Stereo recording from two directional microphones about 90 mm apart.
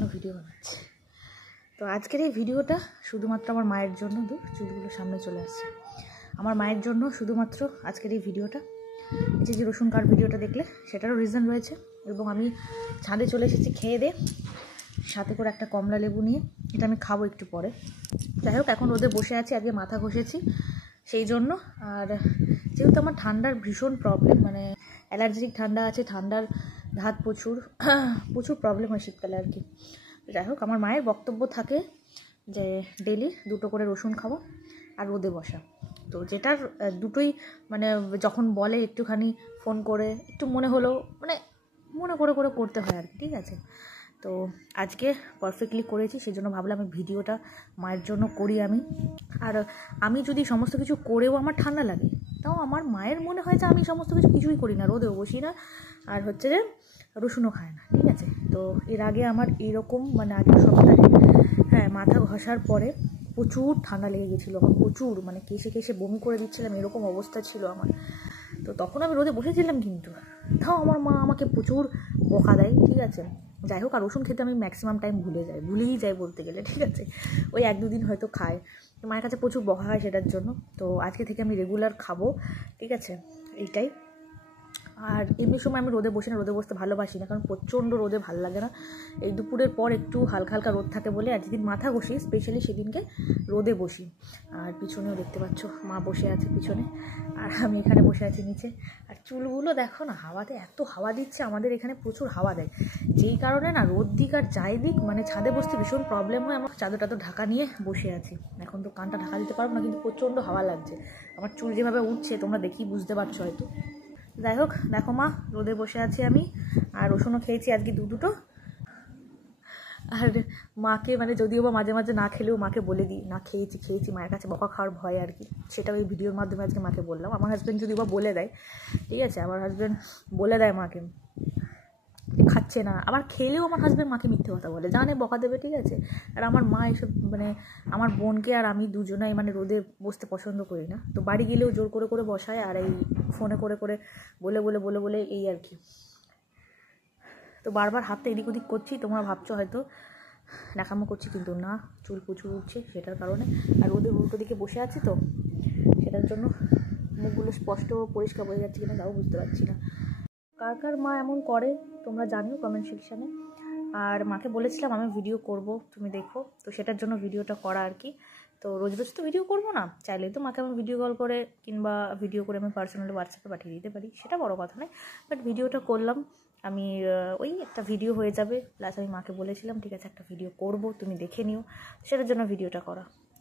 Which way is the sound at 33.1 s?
45° left (ahead or behind).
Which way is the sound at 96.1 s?
30° left (ahead or behind).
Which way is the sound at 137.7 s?
35° left (ahead or behind).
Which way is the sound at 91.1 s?
25° left (ahead or behind).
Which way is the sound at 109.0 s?
40° left (ahead or behind).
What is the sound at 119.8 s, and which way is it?
A woman's voice, 40° left (ahead or behind).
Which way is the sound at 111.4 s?
30° left (ahead or behind).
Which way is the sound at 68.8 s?
35° left (ahead or behind).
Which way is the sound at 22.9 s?
35° left (ahead or behind).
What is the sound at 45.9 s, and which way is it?
A woman's voice, 25° left (ahead or behind).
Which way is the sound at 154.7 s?
30° left (ahead or behind).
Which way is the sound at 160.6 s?
30° left (ahead or behind).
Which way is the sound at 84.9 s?
40° left (ahead or behind).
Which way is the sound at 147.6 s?
30° left (ahead or behind).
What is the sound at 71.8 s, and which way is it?
Speech, 25° left (ahead or behind).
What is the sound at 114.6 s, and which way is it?
A woman's voice, 35° left (ahead or behind).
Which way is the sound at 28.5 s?
35° left (ahead or behind).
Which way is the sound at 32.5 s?
55° left (ahead or behind).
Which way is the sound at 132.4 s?
35° left (ahead or behind).